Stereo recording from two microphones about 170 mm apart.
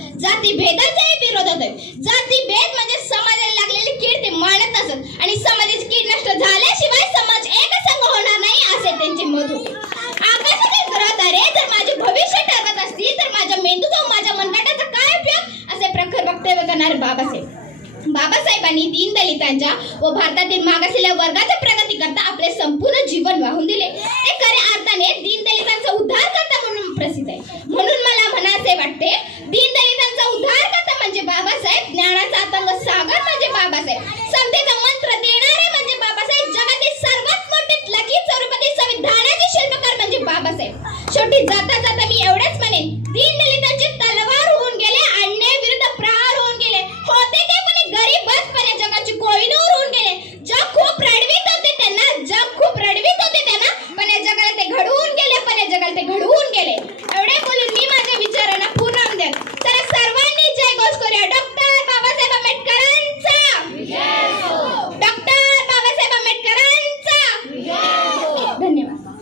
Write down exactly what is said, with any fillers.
जाती भेदाचे विरोधात आहेत. जाती भेद म्हणजे समाजाला लागलेली कीड ते मानत नसत आणि समाजाची कीड नष्ट झाल्याशिवाय समाज एकसंघ होणार नाही असे त्यांचे मत होते. आकाशातील ग्रहतारे जर माझे भविष्य ठरवत असतील तर माझ्या मेंदूचा माझ्या मनगटाचा काय उपयोग असे प्रखर वक्तव्य करणारे बाबासाहेब. बाबासाहेबांनी दीनदलितांच्या व भारतातील मागासलेल्या वर्गाच्या प्रगती करता आपले संपूर्ण जीवन वाहून दिले. ते खऱ्या अर्थाने दीनदलितांचा उद्धार करता म्हणून प्रसिद्ध आहे. म्हणून मला म्हणायचे वाटते दीनदलितांचा उद्धार करता म्हणजे बाबासाहेब, ज्ञानाचा अतंग सागर म्हणजे बाबासाहेब, समतेचा मंत्र देणारे म्हणजे बाबासाहेब, जगातील सर्वात मोठे लखीत स्वरूपातील संविधानाचे शिल्पकार म्हणजे बाबासाहेब. शेवटी जाता जाता मी एवढेच म्हणेन, दीनदलितांची तलवार होऊन गेले, अन्याय विरुद्ध प्रहार होऊन गेले, होते ते कोणी गरीब बसपणे जगाची कोहिनूर होऊन गेले. जग खूप रडवीत होते त्यांना, जग खूप रडवीत होते त्यांना, पण या जगाला ते घडवून गेले, पण या जगाला ते घडवून गेले. एवढे बोलून मी माझ्या विचारांना पूर्ण देत तर सर्वांनी जय घोष करूया. डॉक्टर बाबासाहेब आंबेडकरांचा डॉक्टर बाबासाहेब आंबेडकरांचा धन्यवाद.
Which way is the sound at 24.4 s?
40° left (ahead or behind).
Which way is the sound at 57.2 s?
35° left (ahead or behind).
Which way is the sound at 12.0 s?
35° left (ahead or behind).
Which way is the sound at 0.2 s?
35° left (ahead or behind).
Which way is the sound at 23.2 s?
40° left (ahead or behind).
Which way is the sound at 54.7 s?
40° left (ahead or behind).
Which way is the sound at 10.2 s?
35° left (ahead or behind).